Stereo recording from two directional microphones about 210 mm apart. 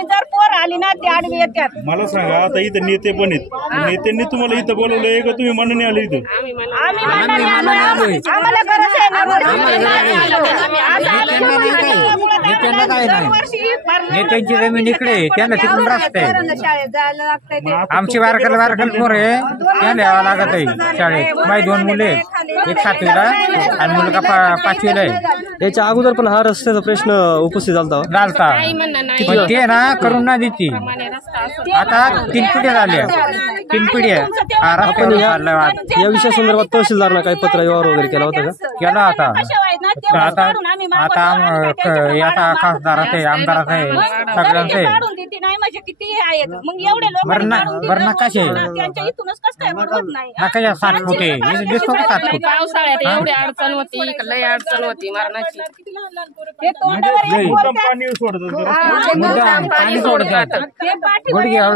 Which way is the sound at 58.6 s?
30° right (ahead or behind).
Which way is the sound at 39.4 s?
55° right (ahead or behind).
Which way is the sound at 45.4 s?
55° right (ahead or behind).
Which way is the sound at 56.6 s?
25° right (ahead or behind).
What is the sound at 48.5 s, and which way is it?
Speech, 55° right (ahead or behind).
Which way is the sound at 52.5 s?
30° right (ahead or behind).